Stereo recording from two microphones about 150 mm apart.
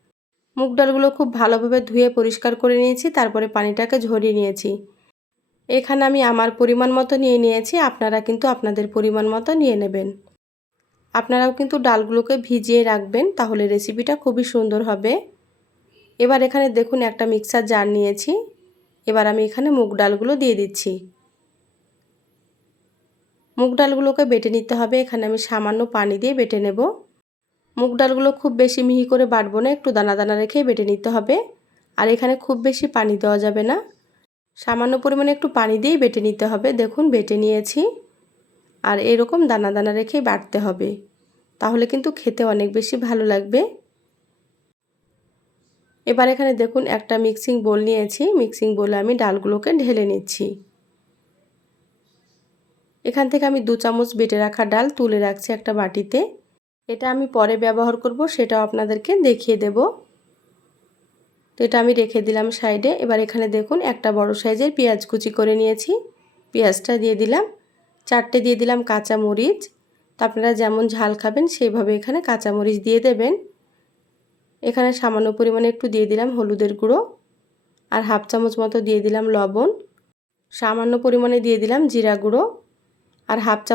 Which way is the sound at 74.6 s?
25° left (ahead or behind).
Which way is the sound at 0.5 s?
20° left (ahead or behind).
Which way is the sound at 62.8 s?
25° left (ahead or behind).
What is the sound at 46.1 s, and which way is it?
Speech, 25° left (ahead or behind).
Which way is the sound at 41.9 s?
20° left (ahead or behind).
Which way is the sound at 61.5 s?
25° left (ahead or behind).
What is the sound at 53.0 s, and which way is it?
Speech, 20° left (ahead or behind).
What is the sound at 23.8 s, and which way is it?
Speech, 20° left (ahead or behind).